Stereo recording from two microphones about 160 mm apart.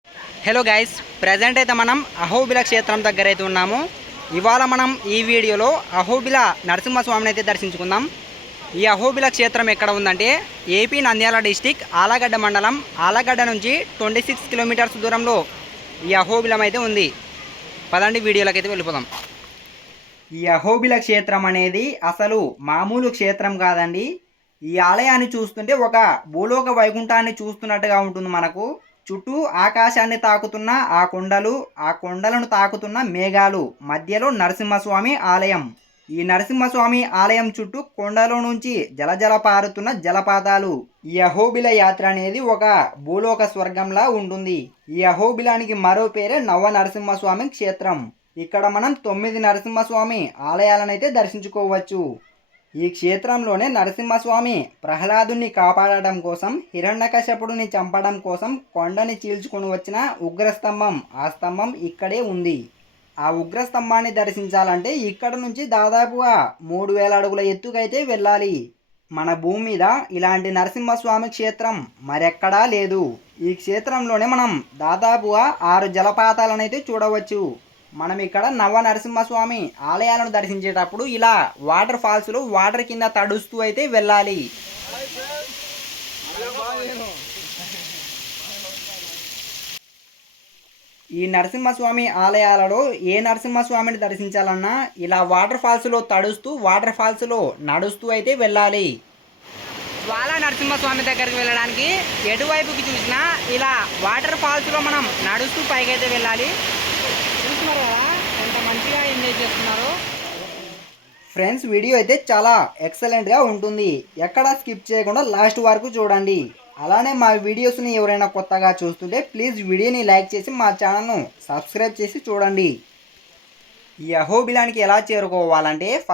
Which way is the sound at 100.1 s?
5° left (ahead or behind).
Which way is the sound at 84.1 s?
20° left (ahead or behind).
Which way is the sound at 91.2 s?
40° left (ahead or behind).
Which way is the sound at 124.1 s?
20° left (ahead or behind).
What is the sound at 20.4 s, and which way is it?
A man's voice, 25° left (ahead or behind).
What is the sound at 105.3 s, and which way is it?
Speech, 5° right (ahead or behind).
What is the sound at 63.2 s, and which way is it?
Speech, 30° left (ahead or behind).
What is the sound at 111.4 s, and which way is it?
Speech, 35° left (ahead or behind).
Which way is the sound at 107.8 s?
40° right (ahead or behind).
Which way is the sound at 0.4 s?
5° right (ahead or behind).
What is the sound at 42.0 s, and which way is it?
Speech, 25° left (ahead or behind).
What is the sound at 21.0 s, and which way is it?
Speech, 20° left (ahead or behind).